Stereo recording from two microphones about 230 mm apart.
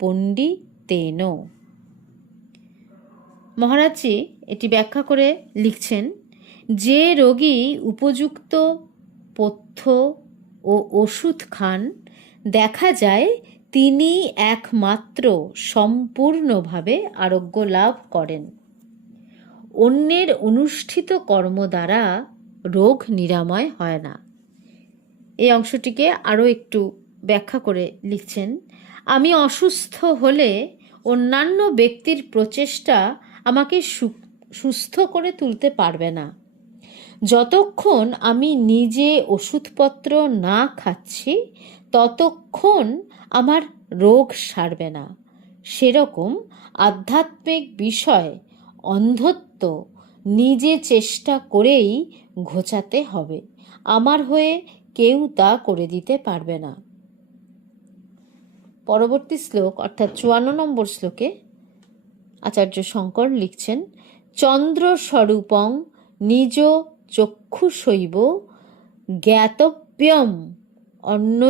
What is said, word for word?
পণ্ডিতেন। মহারাজজি এটি ব্যাখ্যা করে লিখছেন, যে রোগী উপযুক্ত পথ্য ও ওষুধ খান, দেখা যায় তিনি একমাত্র সম্পূর্ণভাবে আরোগ্য লাভ করেন। অন্যের অনুষ্ঠিত কর্ম দ্বারা রোগ নিরাময় হয় না। এই অংশটিকে আরও একটু ব্যাখ্যা করে লিখছেন, আমি অসুস্থ হলে অন্যান্য ব্যক্তির প্রচেষ্টা আমাকে সুস্থ করে তুলতে পারবে না। যতক্ষণ আমি নিজে ওষুধপত্র না খাচ্ছি ততক্ষণ আমার রোগ সারবে না। সেরকম আধ্যাত্মিক বিষয় অন্ধত্ব নিজে চেষ্টা করেই ঘোচাতে হবে, আমার হয়ে কেউ তা করে দিতে পারবে না। পরবর্তী শ্লোক অর্থাৎ চুয়ান্ন নম্বর শ্লোকে আচার্য শঙ্কর লিখছেন, চন্দ্রস্বরূপং নিজ চক্ষুষৈব জ্ঞাতব্যম অন্য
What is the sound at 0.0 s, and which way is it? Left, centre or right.
A woman's voice, right.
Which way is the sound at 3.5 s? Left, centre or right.
Right.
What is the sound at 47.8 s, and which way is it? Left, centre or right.
A woman's voice, right.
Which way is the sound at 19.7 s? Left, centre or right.
Right.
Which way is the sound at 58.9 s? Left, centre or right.
Right.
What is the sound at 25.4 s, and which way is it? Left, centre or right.
A woman's voice, right.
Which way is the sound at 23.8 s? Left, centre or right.
Right.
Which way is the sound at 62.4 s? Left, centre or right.
Right.